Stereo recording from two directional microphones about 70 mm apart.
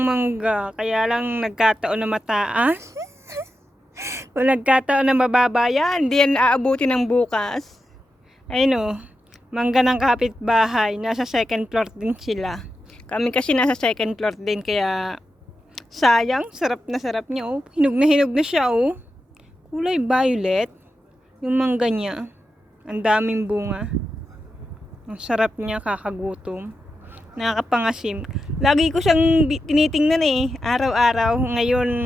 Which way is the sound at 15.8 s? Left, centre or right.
Centre.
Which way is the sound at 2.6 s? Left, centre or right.
Right.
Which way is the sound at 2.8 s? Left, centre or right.
Right.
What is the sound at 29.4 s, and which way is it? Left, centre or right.
Speech, centre.